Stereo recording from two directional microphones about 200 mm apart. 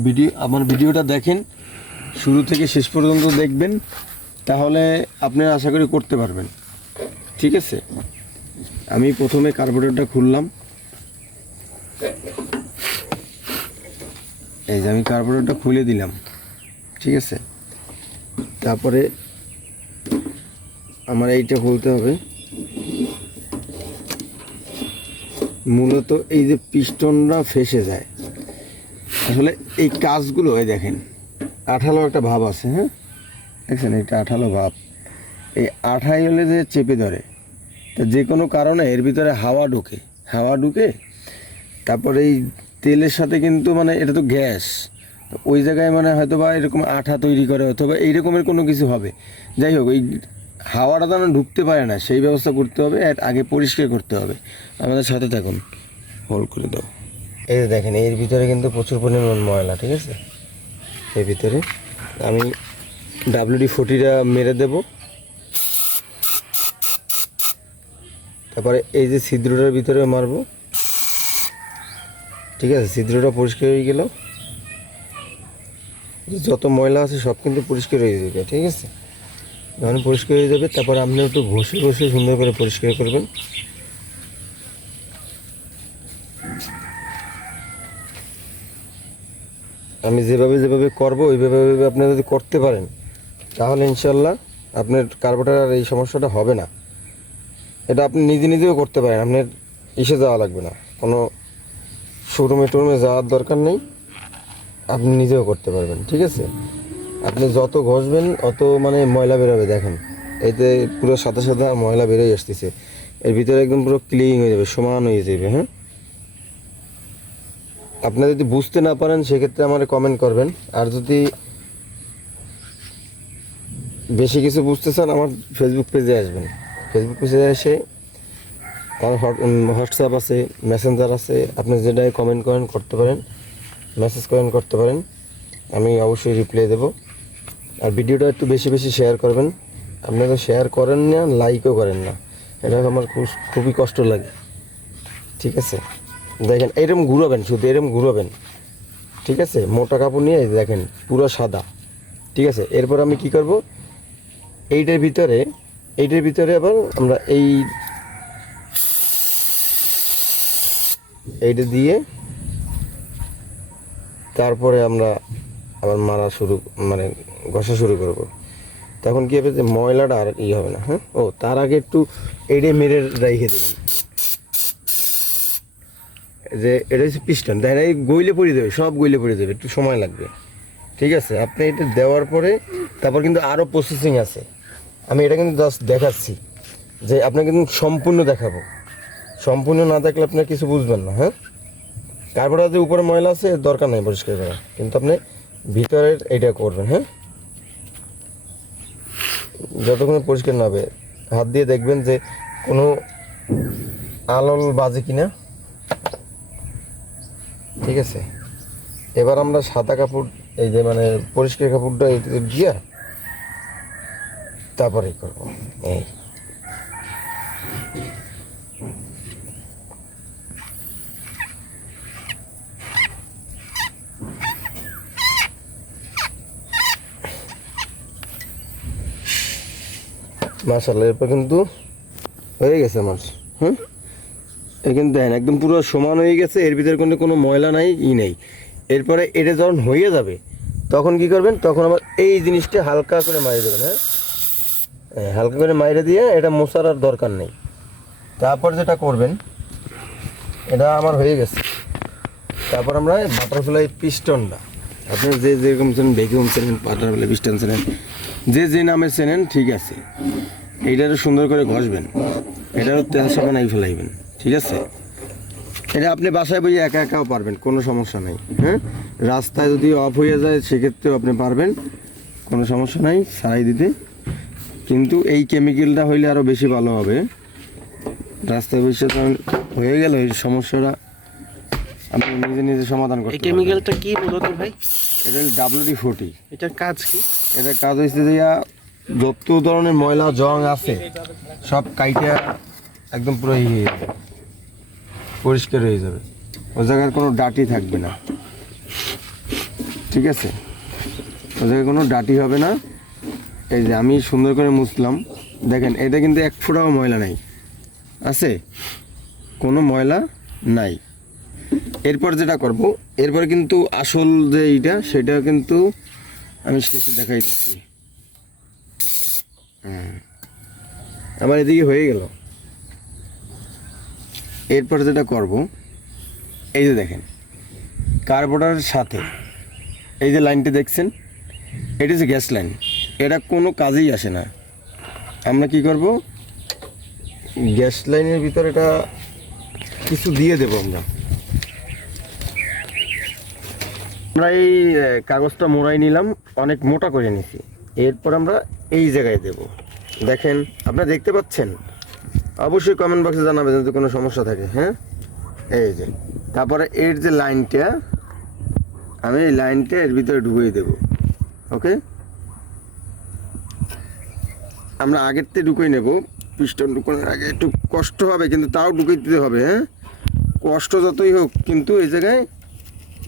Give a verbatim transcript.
Video আমার ভিডিওটা দেখেন, শুরু থেকে শেষ পর্যন্ত দেখবেন, তাহলে আপনি আশা করি করতে পারবেন। ঠিক আছে, আমি প্রথমে কার্বোরেটরটা খুললাম। এই যে আমি কার্বোরেটরটা খুলে দিলাম। ঠিক আছে, তারপরে আমার এইটা খুলতে হবে। মূলত এই যে পিস্টনটা ফেসে যায়, আসলে এই কাজগুলো এই দেখেন আঠালো একটা ভাব আছে। হ্যাঁ দেখছেন, এটা আঠালো ভাব, এই আঠাই হলে যে চেপে ধরে, তা যে কোনো কারণে এর ভিতরে হাওয়া ঢুকে হাওয়া ঢুকে তারপরে এই তেলের সাথে কিন্তু মানে এটা তো গ্যাস, তো ওই জায়গায় মানে হয়তো বা এরকম আঠা তৈরি করে অথবা এইরকমের কোনো কিছু হবে। যাই হোক, এই হাওয়াটা যেন ঢুকতে পারে না সেই ব্যবস্থা করতে হবে, আগে পরিষ্কার করতে হবে। আমাদের সাথে থাকুন, হোল্ড করে দাও। এই যে দেখেন, এর ভিতরে কিন্তু প্রচুর পরিমাণ ময়লা। ঠিক আছে, এর ভিতরে আমি ডাব্লিউডি ফোর্টিটা মেরে দেব। তারপরে এই যে ছিদ্রটার ভিতরে মারবো। ঠিক আছে, ছিদ্রটা পরিষ্কার হয়ে গেল, যত ময়লা আছে সব কিন্তু পরিষ্কার হয়ে যাবে। ঠিক আছে, যখন পরিষ্কার হয়ে যাবে তারপর আপনি একটু ঘষে ঘষে সুন্দর করে পরিষ্কার করবেন। আমি যেভাবে যেভাবে করবো ওইভাবে আপনি যদি করতে পারেন তাহলে ইনশাল্লাহ আপনার কার্বোরেটর আর এই সমস্যাটা হবে না। এটা আপনি নিজে নিজেও করতে পারেন, আপনার ইসে যাওয়া লাগবে না, কোনো শোরুমে টোরুমে যাওয়ার দরকার নেই, আপনি নিজেও করতে পারবেন। ঠিক আছে, আপনি যত ঘষবেন অত মানে ময়লা বেরোবে। দেখেন এতে পুরো সাদা সাদা ময়লা বেরোয় আসতেছে, এর ভিতরে একদম পুরো ক্লিন হয়ে যাবে, সমান হয়ে যাবে। হ্যাঁ, আপনি যদি বুঝতে না পারেন সেক্ষেত্রে আমার কমেন্ট করবেন, আর যদি বেশি কিছু বুঝতে চান আমার ফেসবুক পেজে আসবেন। ফেসবুক পেজে এসে আমার হোয়াটসঅ্যাপ আছে, মেসেঞ্জার আছে, আপনি যেটাই কমেন্ট করেন করতে পারেন, মেসেজ করেন করতে পারেন, আমি অবশ্যই রিপ্লাই দেব। আর ভিডিওটা একটু বেশি বেশি শেয়ার করবেন। আপনারা শেয়ার করেন না, লাইকও করেন না, এটা আমার খুব খুবই কষ্ট লাগে। ঠিক আছে, দেখেন এরকম ঘুরাবেন, শুধু এরকম ঘুরাবেন। ঠিক আছে, মোটা কাপড় নিয়ে দেখেন পুরো সাদা। ঠিক আছে, এরপর আমি কি করব, এইটার ভিতরে এইটার ভিতরে আবার আমরা এই এইটা দিয়ে তারপরে আমরা আবার মারা শুরু মানে ঘষা শুরু করব। তখন কী হবে যে ময়লাটা আর ই হবে না। হ্যাঁ, ও তার আগে একটু এইটা মেরে রেখে দেবেন, যে এটা হচ্ছে পিস্টন, দেখেন এই গইলে পড়ে দেবে, সব গইলে পড়ে দেবে, একটু সময় লাগবে। ঠিক আছে, আপনি এটা দেওয়ার পরে তারপর কিন্তু আরও প্রসেসিং আছে, আমি এটা কিন্তু জাস্ট দেখাচ্ছি, যে আপনাকে কিন্তু সম্পূর্ণ দেখাবো। সম্পূর্ণ না দেখলে আপনার কিছু বুঝবেন না। হ্যাঁ, কার্বোরেটরের যে উপরে ময়লা আছে দরকার নেই পরিষ্কার করা, কিন্তু আপনি ভিতরের এইটা করবেন। হ্যাঁ। যতক্ষণ পরিষ্কার না হবে হাত দিয়ে দেখবেন যে কোনো আলল বাজে কিনা। ঠিক আছে, এবার আমরা সাদা কাপড় এই যে মানে পরিষ্কার কাপড়টা দিয়ে তারপরেই করবো। এই মাশাআল্লাহ, এরপর কিন্তু হয়ে গেছে আমার। হুম, এই কিন্তু দেখেন একদম পুরো সমান হয়ে গেছে, এর ভিতরে কিন্তু কোনো ময়লা নাই, ই নেই। এরপরে এটা যখন হয়ে যাবে তখন কি করবেন, তখন আবার এই জিনিসটা হালকা করে মারিয়ে দেবেন। হ্যাঁ, হালকা করে মাইরে দিয়ে এটা মোছার আর দরকার নেই। তারপর যেটা করবেন, এটা আমার হয়ে গেছে, তারপর আমরা বাটারফ্লাই পিস্টনটা, আপনার যে যেরকম চেনেন, ভ্যাকুয়াম চেনেন, বাটারফ্লাই পিস্টন চেনেন, যে যে নামে চেনেন, ঠিক আছে, এইটারও সুন্দর করে ঘষবেন, এটারও তেল সাবানাই ফেলাইবেন। ঠিক আছে, এটা আপনি বাসায় বসে একা একাও পারবেন, কোনো সমস্যা নাই। হ্যাঁ, রাস্তায় যদি অফ হয়ে যায় সেক্ষেত্রেও আপনি পারবেন, কোনো সমস্যা নাই সারাই দিতে। কিন্তু এই কেমিক্যালটা হইলে আরও বেশি ভালো হবে। রাস্তায় বসে তখন হয়ে গেল এই সমস্যাটা আপনি নিজে নিজে সমাধান করতে। এই কেমিক্যালটা কি মূলত ভাই? এটা ডাব্লিউডি ফোর্টি। এটার কাজ কি? এটার কাজ হচ্ছে যে যত ধরনের ময়লা জং আছে সব কাইটা একদম পুরো ইয়ে পরিষ্কার হয়ে যাবে, ওই জায়গায় কোনো ডাটি থাকবে না। ঠিক আছে, ওই জায়গায় কোনো ডাটি হবে না। এই যে আমি সুন্দর করে মুছলাম, দেখেন এটা কিন্তু এক ফোঁটাও ময়লা নাই, আছে কোনো ময়লা নাই। এরপর যেটা করব, এরপর কিন্তু আসল যে এইটা সেটা কিন্তু আমি শেষে দেখাই দিচ্ছি। হ্যাঁ, আমার এদিকে হয়ে গেল। এরপর যেটা করব, এই যে দেখেন কার্বোরেটরের সাথে এই যে লাইনটা দেখছেন, এটা হচ্ছে গ্যাস লাইন, এটা কোনো কাজেই আসে না। আমরা কি করব, গ্যাস লাইনের ভিতরে এটা কিছু দিয়ে দেব। আমরা আমরা এই কাগজটা মোড়াই নিলাম, অনেক মোটা করে নিছি। এরপর আমরা এই জায়গায় দেব। দেখেন আপনারা দেখতে পাচ্ছেন, অবশ্যই কমেন্ট বক্সে জানাবেন যদি কোনো সমস্যা থাকে। হ্যাঁ, এই যে তারপরে এর যে লাইনটা, আমি এই লাইনটা এর ভিতরে ঢুকিয়ে দেব। ওকে, আমরা আগের থেকে ঢুকিয়ে নেব, পিস্টন ঢুকানোর আগে একটু কষ্ট হবে কিন্তু তাও ঢুকিয়ে দিতে হবে। হ্যাঁ, কষ্ট যতই হোক কিন্তু এই জায়গায়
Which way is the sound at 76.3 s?
65° left (ahead or behind).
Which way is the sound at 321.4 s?
55° left (ahead or behind).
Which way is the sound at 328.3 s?
60° left (ahead or behind).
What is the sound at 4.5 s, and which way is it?
Speech, 70° left (ahead or behind).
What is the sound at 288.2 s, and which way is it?
Speech, 40° left (ahead or behind).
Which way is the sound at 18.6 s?
50° left (ahead or behind).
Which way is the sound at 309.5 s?
60° left (ahead or behind).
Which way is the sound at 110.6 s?
55° left (ahead or behind).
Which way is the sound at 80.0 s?
40° left (ahead or behind).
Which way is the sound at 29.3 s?
65° left (ahead or behind).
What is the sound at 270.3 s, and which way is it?
A man's voice, 40° left (ahead or behind).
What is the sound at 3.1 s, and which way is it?
Speech, 40° left (ahead or behind).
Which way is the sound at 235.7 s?
55° left (ahead or behind).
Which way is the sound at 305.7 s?
45° left (ahead or behind).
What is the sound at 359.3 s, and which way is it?
Speech, 90° left.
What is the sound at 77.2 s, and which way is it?
Speech, 35° left (ahead or behind).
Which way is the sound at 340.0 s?
40° left (ahead or behind).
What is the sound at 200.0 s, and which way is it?
Speech, 30° left (ahead or behind).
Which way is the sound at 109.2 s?
30° left (ahead or behind).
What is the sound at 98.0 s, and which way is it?
Speech, 50° left (ahead or behind).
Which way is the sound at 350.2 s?
70° left (ahead or behind).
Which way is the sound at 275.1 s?
60° left (ahead or behind).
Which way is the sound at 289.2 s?
65° left (ahead or behind).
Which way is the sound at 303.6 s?
60° left (ahead or behind).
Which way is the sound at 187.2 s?
25° left (ahead or behind).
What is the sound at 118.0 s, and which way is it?
Speech, 35° left (ahead or behind).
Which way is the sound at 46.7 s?
55° left (ahead or behind).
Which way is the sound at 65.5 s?
10° left (ahead or behind).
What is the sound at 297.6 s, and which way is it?
Speech, 50° left (ahead or behind).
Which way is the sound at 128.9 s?
30° left (ahead or behind).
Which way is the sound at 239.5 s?
40° left (ahead or behind).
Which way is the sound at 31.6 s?
40° left (ahead or behind).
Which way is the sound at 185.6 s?
20° left (ahead or behind).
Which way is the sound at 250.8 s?
10° left (ahead or behind).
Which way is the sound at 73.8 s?
45° left (ahead or behind).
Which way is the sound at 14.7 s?
60° left (ahead or behind).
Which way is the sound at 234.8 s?
30° left (ahead or behind).